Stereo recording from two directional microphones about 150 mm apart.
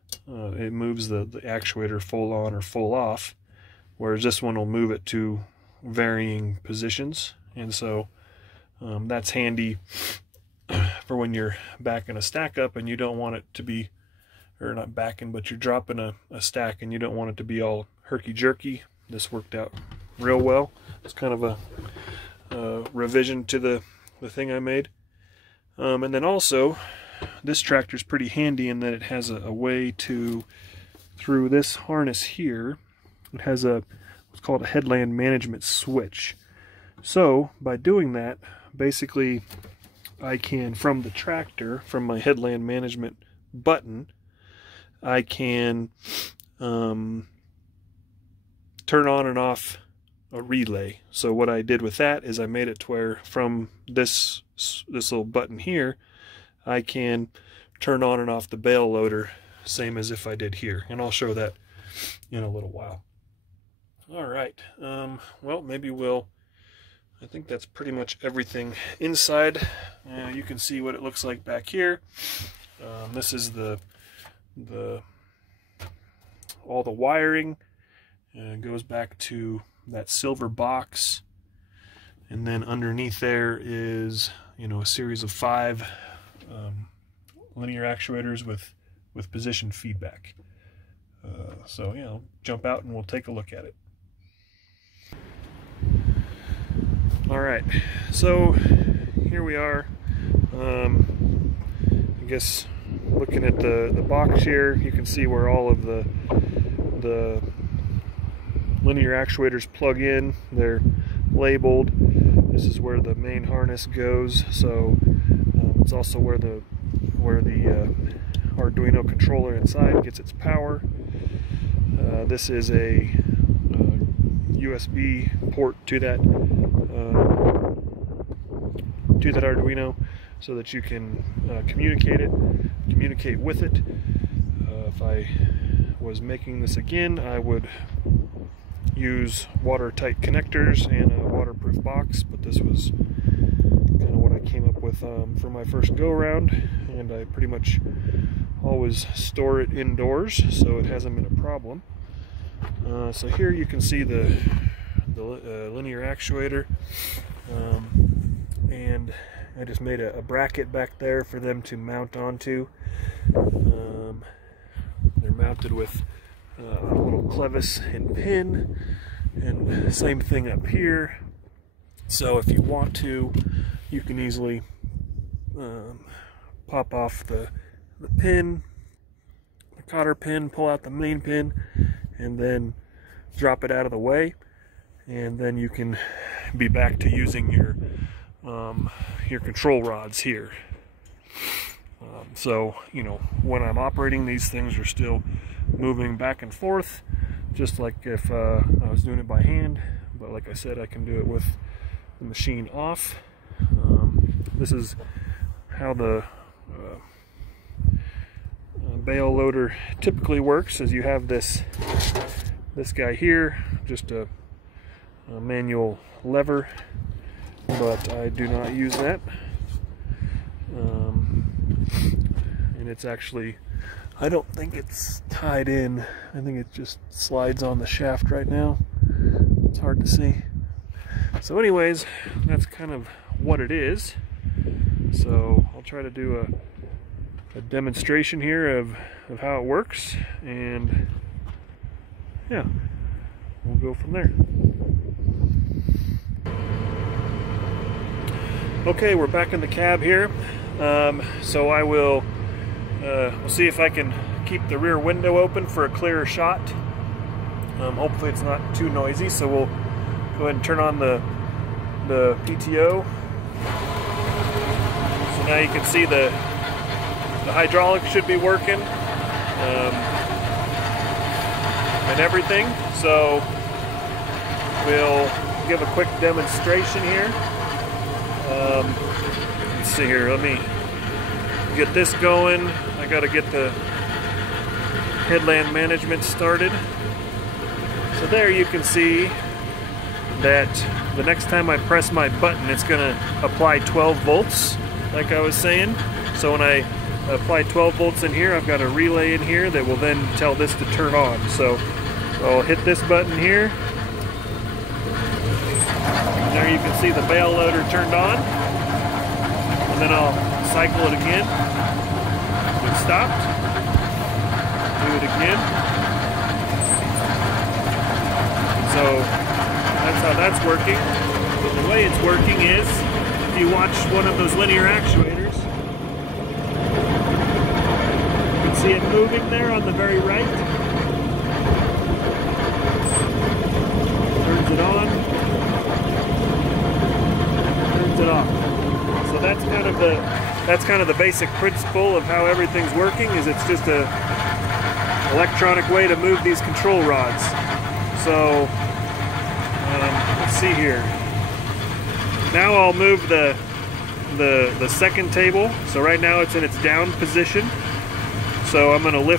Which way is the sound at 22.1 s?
30° right (ahead or behind).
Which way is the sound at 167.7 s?
30° left (ahead or behind).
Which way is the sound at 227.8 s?
10° left (ahead or behind).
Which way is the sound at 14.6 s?
15° left (ahead or behind).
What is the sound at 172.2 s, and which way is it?
Speech, 50° left (ahead or behind).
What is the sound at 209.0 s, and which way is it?
Speech, centre (ahead or behind).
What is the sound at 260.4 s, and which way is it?
Speech, centre (ahead or behind).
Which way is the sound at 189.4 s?
5° left (ahead or behind).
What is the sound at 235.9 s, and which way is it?
Speech, 5° right (ahead or behind).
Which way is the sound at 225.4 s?
30° left (ahead or behind).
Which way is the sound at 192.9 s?
15° right (ahead or behind).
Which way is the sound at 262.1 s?
15° right (ahead or behind).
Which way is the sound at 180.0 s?
45° left (ahead or behind).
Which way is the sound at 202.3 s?
30° left (ahead or behind).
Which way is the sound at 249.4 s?
25° right (ahead or behind).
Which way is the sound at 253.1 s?
Centre (ahead or behind).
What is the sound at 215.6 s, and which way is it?
Speech, 20° right (ahead or behind).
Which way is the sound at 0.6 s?
5° right (ahead or behind).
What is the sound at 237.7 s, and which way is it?
Speech, 20° right (ahead or behind).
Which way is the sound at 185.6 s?
20° left (ahead or behind).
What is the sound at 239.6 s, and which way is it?
Speech, 5° right (ahead or behind).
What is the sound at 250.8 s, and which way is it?
Speech, 5° right (ahead or behind).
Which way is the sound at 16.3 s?
Centre (ahead or behind).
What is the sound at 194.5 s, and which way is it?
Speech, 10° left (ahead or behind).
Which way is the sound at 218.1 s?
25° right (ahead or behind).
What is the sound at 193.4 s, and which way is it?
Speech, centre (ahead or behind).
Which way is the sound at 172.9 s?
35° left (ahead or behind).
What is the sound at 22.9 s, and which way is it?
Speech, 10° right (ahead or behind).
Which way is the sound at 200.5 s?
15° left (ahead or behind).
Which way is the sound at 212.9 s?
10° right (ahead or behind).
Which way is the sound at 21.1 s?
30° right (ahead or behind).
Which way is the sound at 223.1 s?
Centre (ahead or behind).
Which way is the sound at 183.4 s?
40° left (ahead or behind).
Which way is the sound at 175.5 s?
30° left (ahead or behind).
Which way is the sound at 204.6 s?
5° right (ahead or behind).